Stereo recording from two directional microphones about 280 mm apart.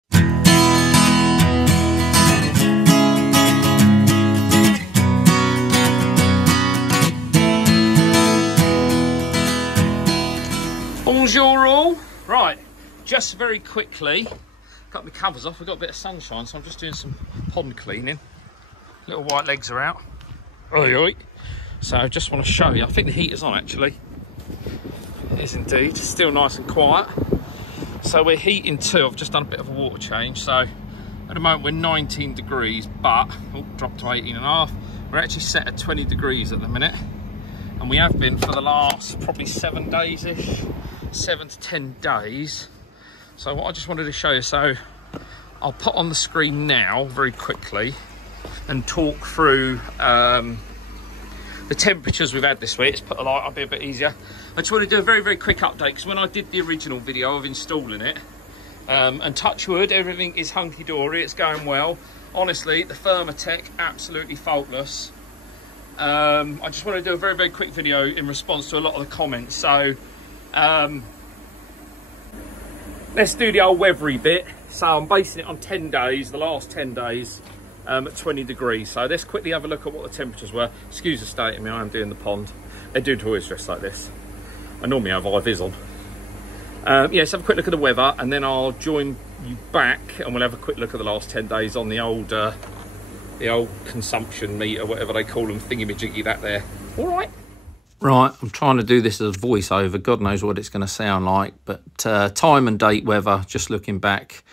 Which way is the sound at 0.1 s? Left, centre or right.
Centre.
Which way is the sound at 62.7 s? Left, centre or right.
Centre.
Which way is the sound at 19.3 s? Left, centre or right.
Centre.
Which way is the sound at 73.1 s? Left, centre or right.
Centre.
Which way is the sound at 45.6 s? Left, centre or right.
Centre.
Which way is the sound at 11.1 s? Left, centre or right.
Centre.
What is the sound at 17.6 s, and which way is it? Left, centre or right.
Speech, centre.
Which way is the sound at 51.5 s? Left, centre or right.
Centre.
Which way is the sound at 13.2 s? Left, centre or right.
Centre.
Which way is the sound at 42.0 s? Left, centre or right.
Centre.